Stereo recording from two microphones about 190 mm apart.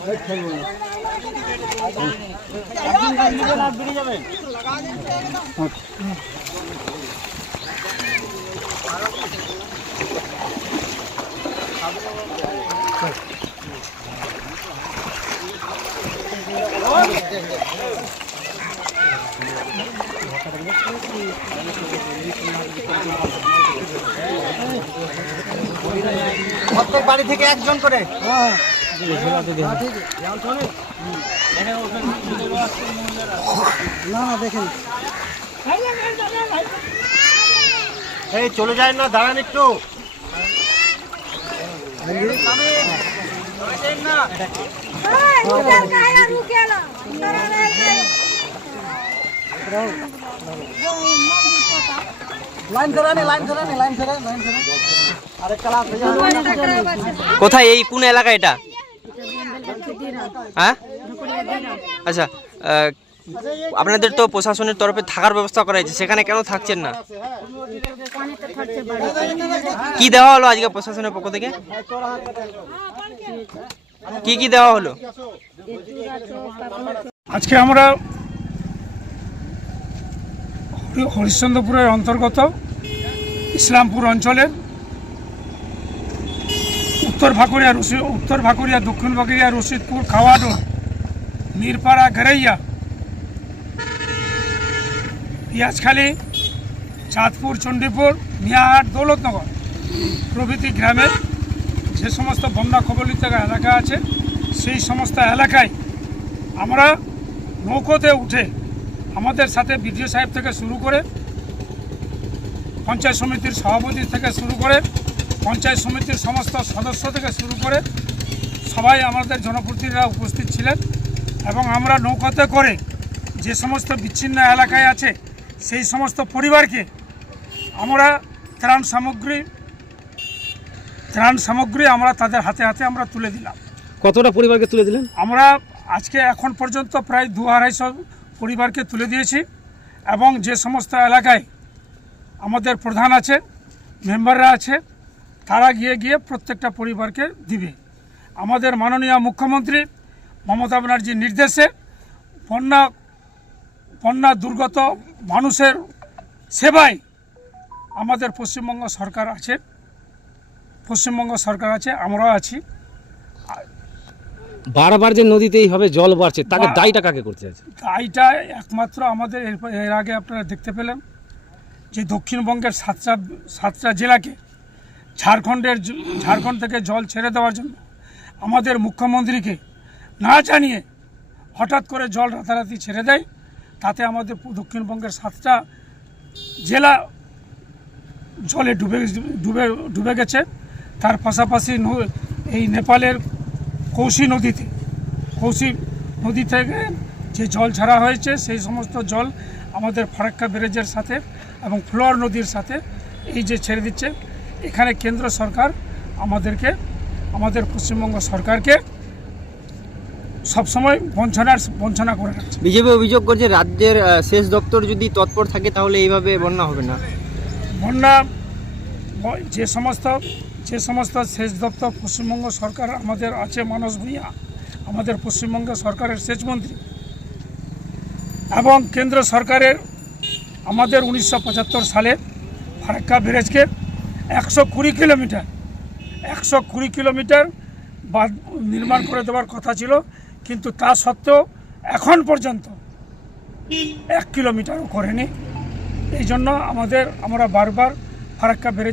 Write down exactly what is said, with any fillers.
প্রত্যেক বাড়ি থেকে একজন করে না দেখেন এই চলে যায় না, দাঁড়ান একটু। কোথায়, এই কোন এলাকা এটা? হ্যাঁ আচ্ছা, আপনাদের তো প্রশাসনের তরফে থাকার ব্যবস্থা করা হয়েছে, সেখানে কেন থাকছেন না? কি দেওয়া হলো আজকে প্রশাসনের পক্ষ থেকে? কি কি দেওয়া হলো? আজকে আমরা হরিশ্চন্দ্রপুরের অন্তর্গত ইসলামপুর অঞ্চলের উত্তর ভাকুরিয়া উত্তর ভাকুরিয়া দক্ষিণ ভাকুরিয়া রশিদপুর খাওয়াডোর মিরপাড়া গড়াইয়া পিঁয়াজখালী চাঁদপুর চণ্ডীপুর মিয়াহাট দৌলতনগর প্রভৃতি গ্রামের যে সমস্ত বন্যা কবলিত এলাকা আছে সেই সমস্ত এলাকায় আমরা নৌকোতে উঠে আমাদের সাথে বিডিও সাহেব থেকে শুরু করে পঞ্চায়েত সমিতির সভাপতি থেকে শুরু করে পঞ্চায়েত সমিতির সমস্ত সদস্য থেকে শুরু করে সবাই আমাদের জনপ্রতিনিধিরা উপস্থিত ছিলেন এবং আমরা নৌকাতে করে যে সমস্ত বিচ্ছিন্ন এলাকায় আছে সেই সমস্ত পরিবারকে আমরা ত্রাণ সামগ্রী ত্রাণ সামগ্রী আমরা তাদের হাতে হাতে আমরা তুলে দিলাম। কতটা পরিবারকে তুলে দিলেন? আমরা আজকে এখন পর্যন্ত প্রায় দু আড়াইশো পরিবারকে তুলে দিয়েছি এবং যে সমস্ত এলাকায় আমাদের প্রধান আছে, মেম্বাররা আছে, তারা গিয়ে গিয়ে প্রত্যেকটা পরিবারকে দিবে। আমাদের মাননীয় মুখ্যমন্ত্রী মমতা ব্যানার্জির নির্দেশে বন্যা বন্যা দুর্গত মানুষের সেবায় আমাদের পশ্চিমবঙ্গ সরকার আছে পশ্চিমবঙ্গ সরকার আছে আমরাও আছি। বারবার যে নদীতে এইভাবে জল বাড়ছে তাকে দায়টা কাকে করতে আছে? দায়টা একমাত্র আমাদের এর আগে আপনারা দেখতে পেলেন যে দক্ষিণবঙ্গের সাতটা সাতটা জেলাকে ঝাড়খণ্ডের ঝাড়খণ্ড থেকে জল ছেড়ে দেওয়ার জন্য আমাদের মুখ্যমন্ত্রীকে না জানিয়ে হঠাৎ করে জল রাতারাতি ছেড়ে দেয়, তাতে আমাদের দক্ষিণবঙ্গের সাতটা জেলা জলে ডুবে ডুবে ডুবে গেছে। তার পাশাপাশি এই নেপালের কৌশি নদীতে কৌশি নদী থেকে যে জল ছাড়া হয়েছে সেই সমস্ত জল আমাদের ফারাক্কা ব্যারেজের সাথে এবং ফ্লোয়ার নদীর সাথে এই যে ছেড়ে দিচ্ছে, এখানে কেন্দ্র সরকার আমাদেরকে আমাদের পশ্চিমবঙ্গ সরকারকে সবসময় বঞ্চনার বঞ্চনা করে রাখছে। বিজেপি অভিযোগ করছে রাজ্যের সেচ দপ্তর যদি তৎপর থাকে তাহলে এইভাবে বন্যা হবে না। বন্যা যে সমস্ত যে সমস্ত সেচ দপ্তর পশ্চিমবঙ্গ সরকার আমাদের আছে, মানস ভূঁইয়া আমাদের পশ্চিমবঙ্গ সরকারের সেচমন্ত্রী এবং কেন্দ্র সরকারের আমাদের উনিশশো পঁচাত্তর সালে ফারাক্কা ব্যারেজকে একশো কুড়ি কিলোমিটার একশো কুড়ি কিলোমিটার বাঁধ নির্মাণ করে দেওয়ার কথা ছিল, কিন্তু তা সত্ত্বেও এখন পর্যন্ত এক কিলোমিটারও করেনি। এই জন্য আমাদের আমরা বারবার ফারাক্কা ব্যারেজ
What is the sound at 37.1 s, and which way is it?
Children playing, 20° left (ahead or behind).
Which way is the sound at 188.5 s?
5° right (ahead or behind).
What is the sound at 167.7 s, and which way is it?
Speech, 5° right (ahead or behind).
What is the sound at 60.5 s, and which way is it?
Speech, centre (ahead or behind).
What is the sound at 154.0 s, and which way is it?
Speech, 5° right (ahead or behind).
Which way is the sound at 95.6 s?
5° right (ahead or behind).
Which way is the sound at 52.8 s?
Centre (ahead or behind).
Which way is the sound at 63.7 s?
20° right (ahead or behind).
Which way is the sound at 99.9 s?
25° right (ahead or behind).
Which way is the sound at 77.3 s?
5° right (ahead or behind).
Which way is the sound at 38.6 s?
10° right (ahead or behind).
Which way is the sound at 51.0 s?
20° left (ahead or behind).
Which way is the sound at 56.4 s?
50° right (ahead or behind).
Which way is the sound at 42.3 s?
20° left (ahead or behind).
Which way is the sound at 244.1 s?
5° right (ahead or behind).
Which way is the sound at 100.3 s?
Centre (ahead or behind).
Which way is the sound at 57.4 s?
5° right (ahead or behind).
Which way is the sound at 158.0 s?
5° right (ahead or behind).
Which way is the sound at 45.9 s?
50° left (ahead or behind).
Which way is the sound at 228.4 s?
5° right (ahead or behind).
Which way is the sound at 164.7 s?
40° left (ahead or behind).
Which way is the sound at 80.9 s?
5° right (ahead or behind).